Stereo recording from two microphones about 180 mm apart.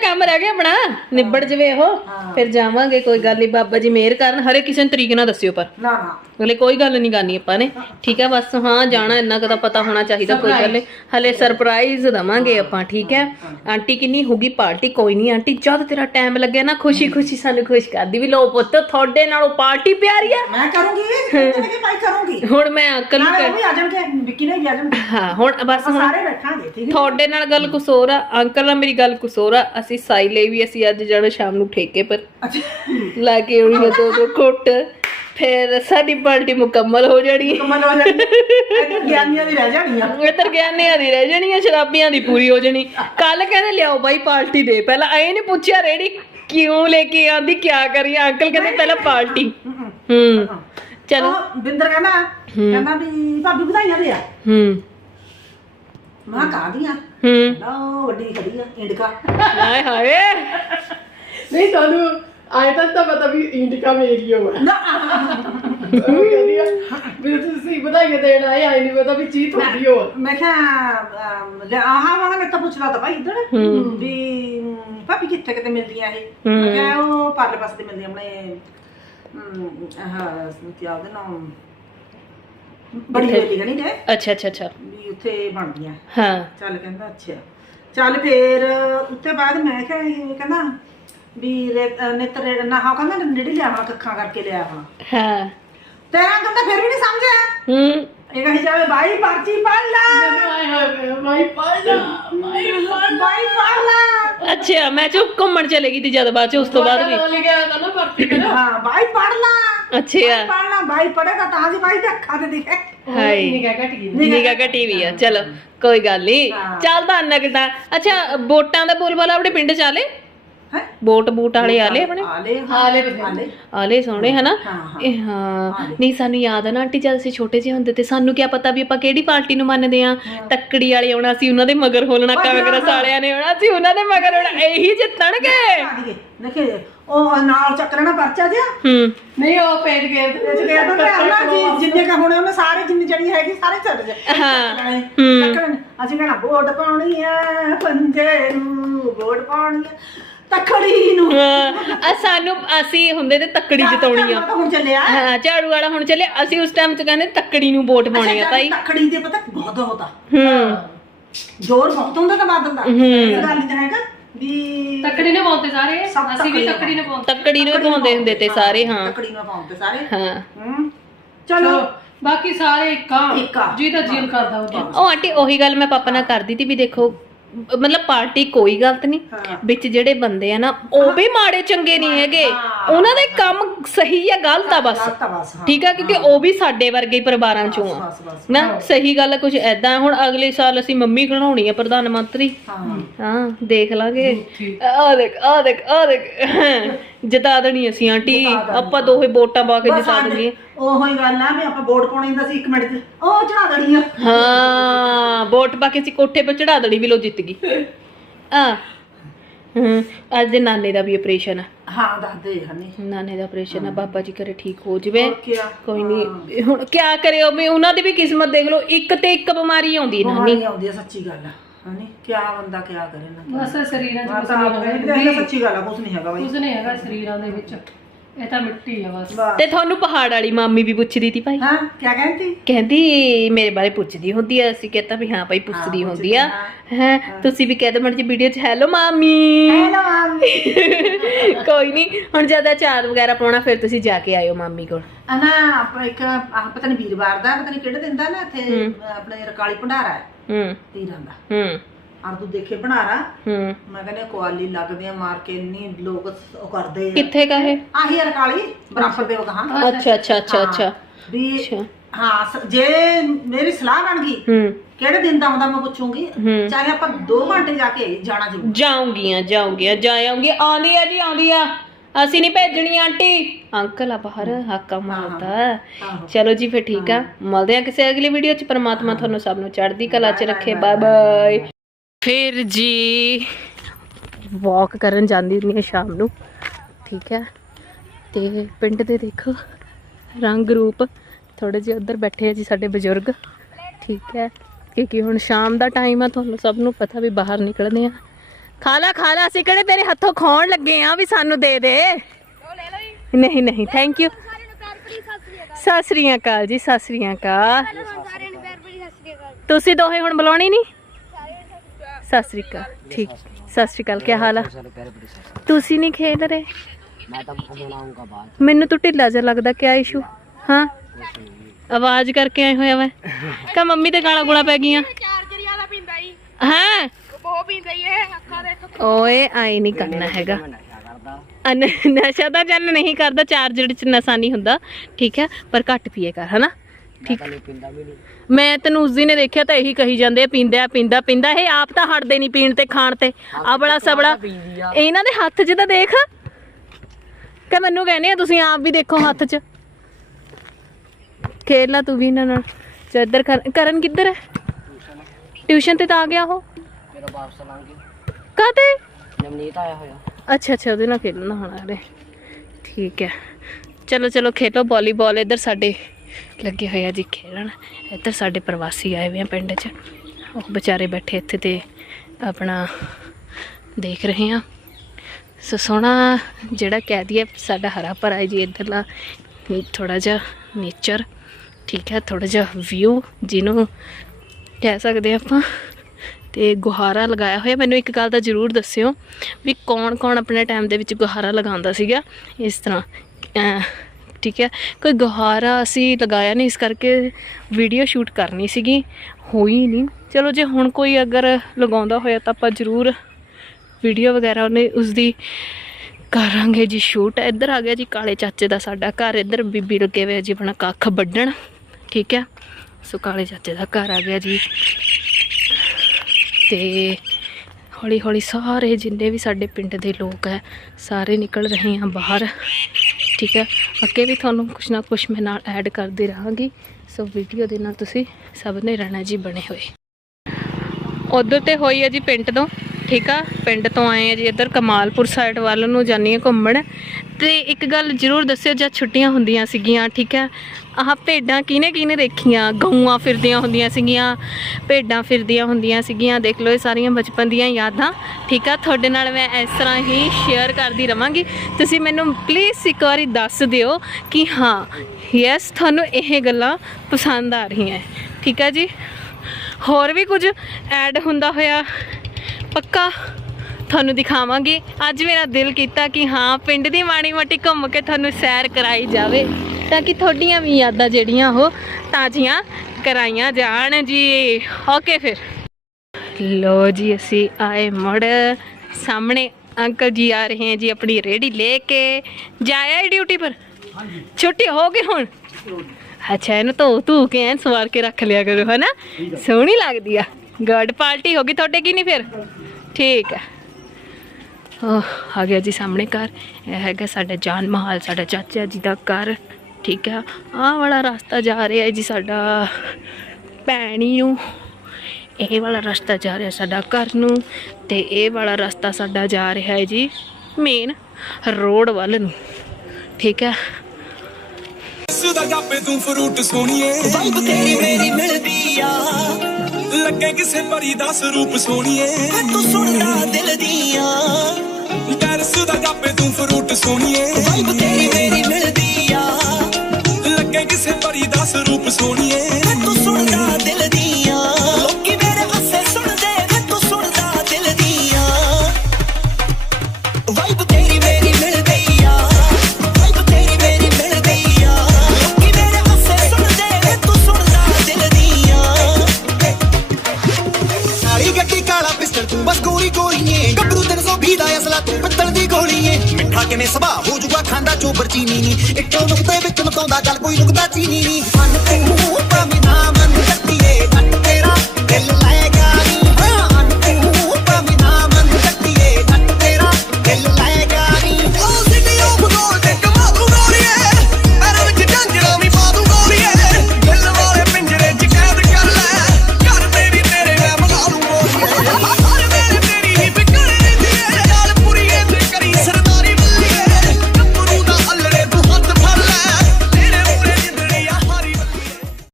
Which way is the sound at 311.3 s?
20° right (ahead or behind).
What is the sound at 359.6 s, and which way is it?
Speech, 5° right (ahead or behind).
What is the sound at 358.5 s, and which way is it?
Speech, 5° left (ahead or behind).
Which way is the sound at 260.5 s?
Centre (ahead or behind).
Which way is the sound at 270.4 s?
15° left (ahead or behind).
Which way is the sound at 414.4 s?
65° right (ahead or behind).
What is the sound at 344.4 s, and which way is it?
Speech, 80° right.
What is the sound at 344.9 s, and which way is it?
Speech, 10° left (ahead or behind).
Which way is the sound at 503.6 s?
10° left (ahead or behind).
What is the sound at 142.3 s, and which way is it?
A woman's voice, 15° right (ahead or behind).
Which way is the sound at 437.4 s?
Centre (ahead or behind).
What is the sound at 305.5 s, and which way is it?
Speech, 15° left (ahead or behind).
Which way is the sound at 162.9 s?
Centre (ahead or behind).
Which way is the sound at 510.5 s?
5° right (ahead or behind).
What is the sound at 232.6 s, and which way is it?
A woman's voice, centre (ahead or behind).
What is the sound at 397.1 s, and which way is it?
Speech, 15° right (ahead or behind).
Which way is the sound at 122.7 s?
20° left (ahead or behind).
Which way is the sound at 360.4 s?
15° left (ahead or behind).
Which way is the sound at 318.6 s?
10° left (ahead or behind).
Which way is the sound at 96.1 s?
20° right (ahead or behind).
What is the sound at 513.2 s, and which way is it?
Music, centre (ahead or behind).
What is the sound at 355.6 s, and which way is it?
Speech, 5° left (ahead or behind).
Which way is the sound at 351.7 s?
15° left (ahead or behind).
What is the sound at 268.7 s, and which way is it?
A woman's voice, 5° right (ahead or behind).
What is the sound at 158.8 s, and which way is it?
A woman's voice, 20° right (ahead or behind).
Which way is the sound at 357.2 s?
5° right (ahead or behind).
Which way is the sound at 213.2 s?
Centre (ahead or behind).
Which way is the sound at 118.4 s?
5° right (ahead or behind).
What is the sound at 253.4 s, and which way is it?
A woman's voice, 10° right (ahead or behind).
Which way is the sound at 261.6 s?
Centre (ahead or behind).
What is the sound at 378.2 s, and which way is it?
Speech, 20° right (ahead or behind).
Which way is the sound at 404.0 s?
Centre (ahead or behind).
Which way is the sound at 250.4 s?
10° right (ahead or behind).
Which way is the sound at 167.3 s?
Centre (ahead or behind).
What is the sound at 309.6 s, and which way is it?
Speech, 10° left (ahead or behind).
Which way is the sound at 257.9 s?
20° right (ahead or behind).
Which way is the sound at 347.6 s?
15° left (ahead or behind).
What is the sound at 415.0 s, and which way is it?
Squawk, 60° right (ahead or behind).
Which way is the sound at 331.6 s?
10° right (ahead or behind).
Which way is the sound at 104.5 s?
Centre (ahead or behind).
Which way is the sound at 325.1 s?
25° left (ahead or behind).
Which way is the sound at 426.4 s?
20° right (ahead or behind).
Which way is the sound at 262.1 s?
20° right (ahead or behind).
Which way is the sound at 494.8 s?
Centre (ahead or behind).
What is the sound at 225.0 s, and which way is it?
Speech, 15° right (ahead or behind).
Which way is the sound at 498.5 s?
15° right (ahead or behind).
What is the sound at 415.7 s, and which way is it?
Squawk, 15° right (ahead or behind).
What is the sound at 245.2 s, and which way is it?
A woman's voice, 20° right (ahead or behind).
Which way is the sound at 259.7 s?
10° left (ahead or behind).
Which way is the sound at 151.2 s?
Centre (ahead or behind).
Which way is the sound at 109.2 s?
25° right (ahead or behind).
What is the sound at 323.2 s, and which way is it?
Speech, 15° right (ahead or behind).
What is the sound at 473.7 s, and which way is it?
Speech, centre (ahead or behind).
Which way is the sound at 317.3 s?
10° right (ahead or behind).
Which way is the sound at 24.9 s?
Centre (ahead or behind).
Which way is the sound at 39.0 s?
20° right (ahead or behind).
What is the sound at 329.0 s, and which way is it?
Speech, 15° right (ahead or behind).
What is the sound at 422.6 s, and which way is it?
Bird, 40° right (ahead or behind).